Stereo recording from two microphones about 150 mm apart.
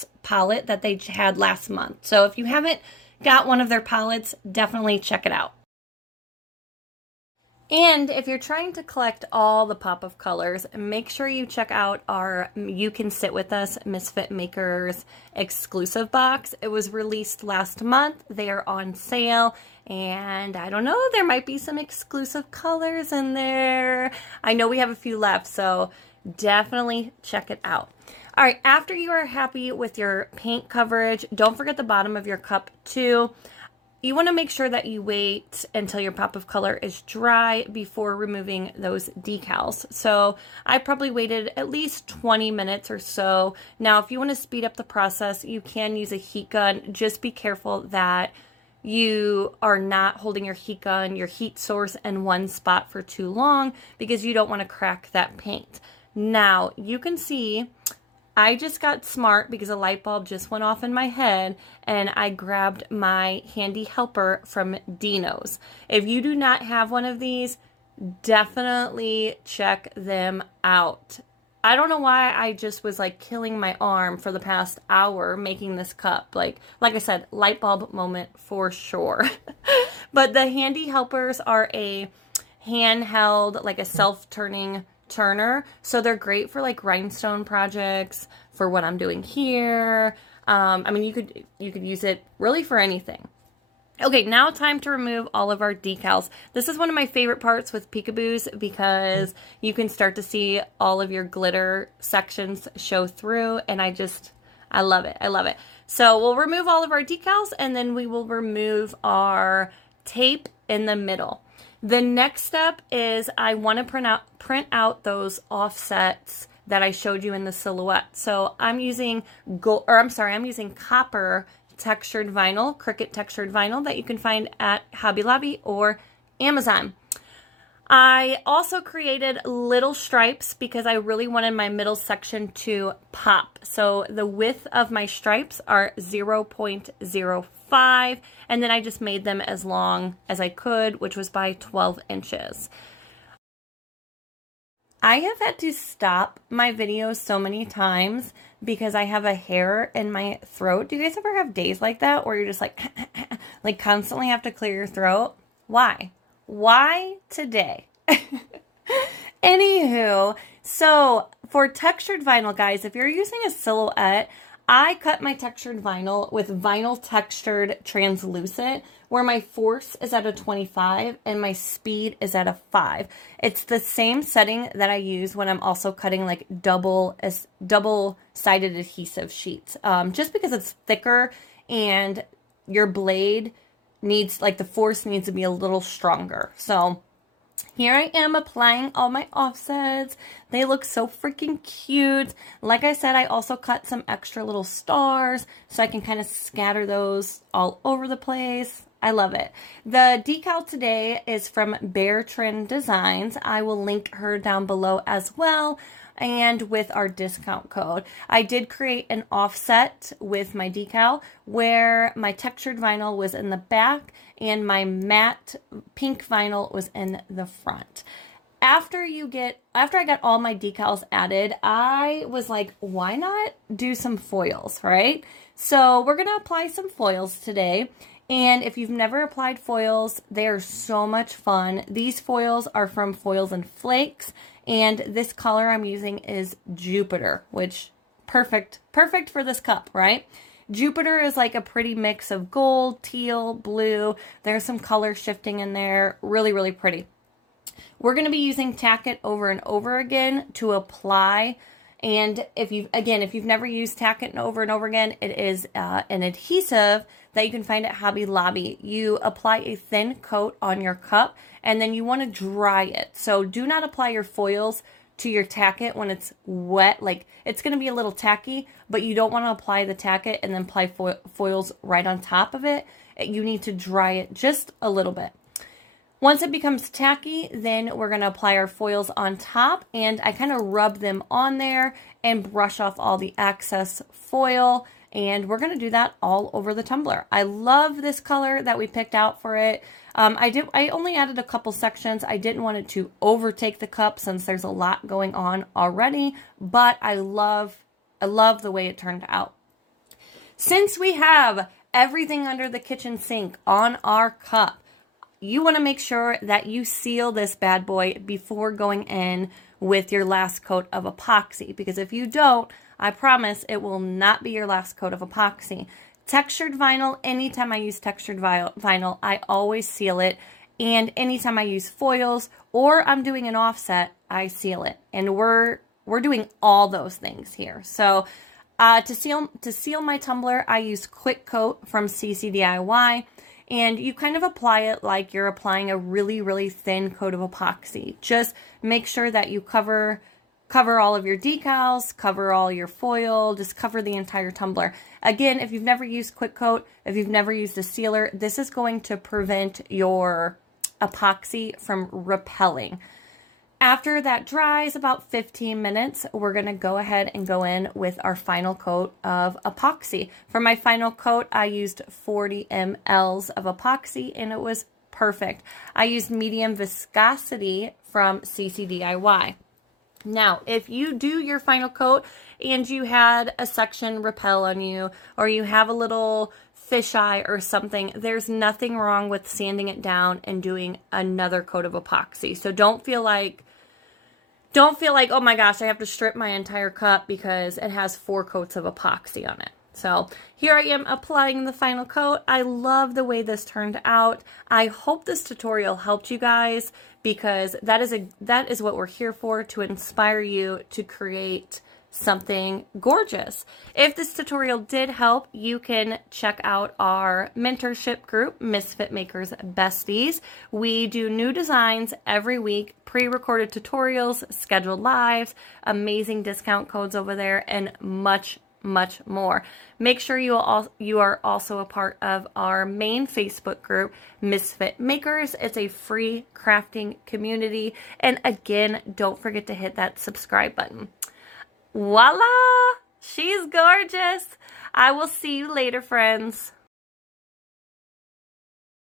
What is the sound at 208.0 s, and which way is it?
Speech, 20° left (ahead or behind).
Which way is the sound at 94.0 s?
15° left (ahead or behind).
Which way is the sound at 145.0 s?
20° left (ahead or behind).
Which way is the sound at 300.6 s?
20° left (ahead or behind).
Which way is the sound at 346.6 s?
20° left (ahead or behind).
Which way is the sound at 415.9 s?
10° left (ahead or behind).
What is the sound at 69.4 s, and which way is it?
A woman's voice, 15° left (ahead or behind).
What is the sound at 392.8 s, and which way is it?
Speech, 25° left (ahead or behind).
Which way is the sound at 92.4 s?
25° left (ahead or behind).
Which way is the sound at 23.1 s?
15° left (ahead or behind).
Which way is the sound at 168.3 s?
40° left (ahead or behind).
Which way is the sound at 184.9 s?
25° left (ahead or behind).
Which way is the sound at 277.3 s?
20° left (ahead or behind).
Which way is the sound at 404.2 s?
20° left (ahead or behind).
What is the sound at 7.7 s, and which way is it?
Speech, 30° left (ahead or behind).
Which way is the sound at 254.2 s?
15° left (ahead or behind).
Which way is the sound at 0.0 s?
70° left (ahead or behind).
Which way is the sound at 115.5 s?
15° left (ahead or behind).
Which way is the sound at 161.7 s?
15° left (ahead or behind).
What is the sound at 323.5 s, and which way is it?
A woman's voice, 20° left (ahead or behind).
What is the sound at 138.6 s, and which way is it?
Speech, 10° left (ahead or behind).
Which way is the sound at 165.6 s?
35° left (ahead or behind).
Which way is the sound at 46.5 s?
15° left (ahead or behind).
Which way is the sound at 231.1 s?
20° left (ahead or behind).